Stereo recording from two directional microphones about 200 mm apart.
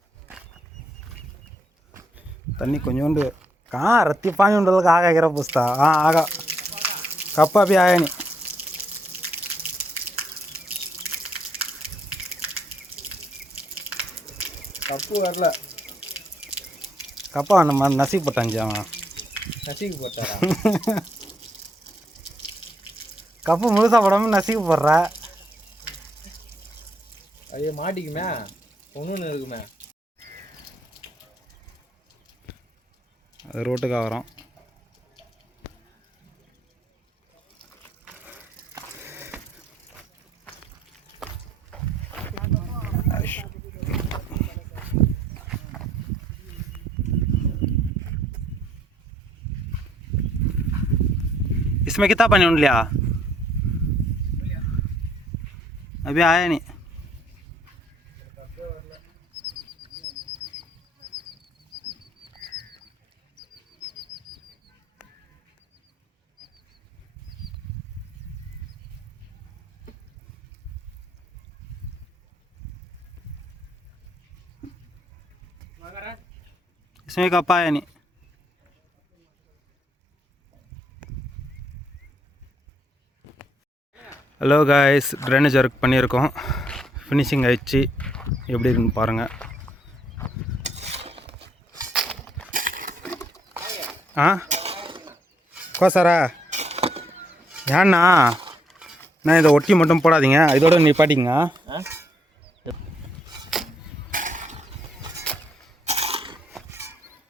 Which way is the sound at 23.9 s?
15° right (ahead or behind).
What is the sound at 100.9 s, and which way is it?
Speech, 20° right (ahead or behind).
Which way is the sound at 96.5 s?
35° right (ahead or behind).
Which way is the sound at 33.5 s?
Centre (ahead or behind).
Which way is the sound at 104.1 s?
40° right (ahead or behind).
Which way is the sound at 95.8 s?
10° right (ahead or behind).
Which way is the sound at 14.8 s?
30° left (ahead or behind).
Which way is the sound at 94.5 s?
30° right (ahead or behind).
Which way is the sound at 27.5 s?
40° left (ahead or behind).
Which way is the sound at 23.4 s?
5° right (ahead or behind).